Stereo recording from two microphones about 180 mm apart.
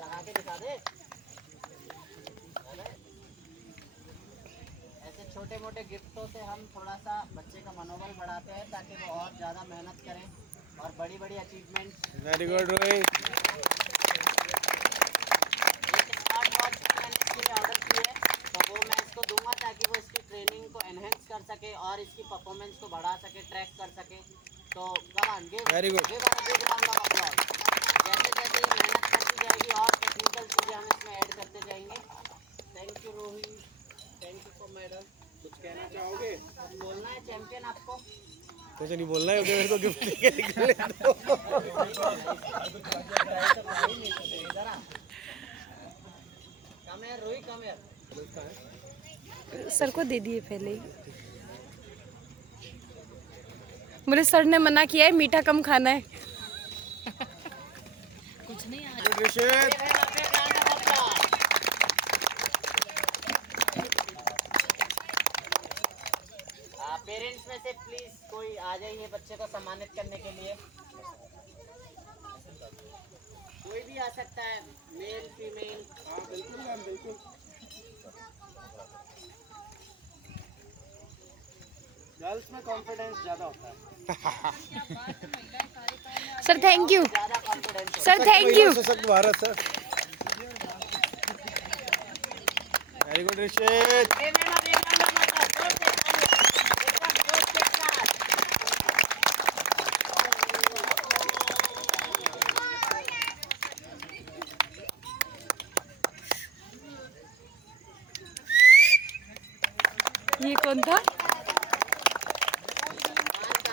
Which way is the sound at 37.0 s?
40° right (ahead or behind).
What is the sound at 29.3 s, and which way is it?
Speech, 10° left (ahead or behind).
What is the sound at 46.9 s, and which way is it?
Speech, 65° right (ahead or behind).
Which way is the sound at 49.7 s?
10° right (ahead or behind).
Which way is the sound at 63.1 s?
65° left (ahead or behind).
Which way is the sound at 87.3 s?
60° left (ahead or behind).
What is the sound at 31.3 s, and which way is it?
Speech, 60° left (ahead or behind).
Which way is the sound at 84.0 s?
45° right (ahead or behind).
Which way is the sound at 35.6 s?
60° right (ahead or behind).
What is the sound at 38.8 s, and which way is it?
Speech, 45° right (ahead or behind).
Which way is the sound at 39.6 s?
45° right (ahead or behind).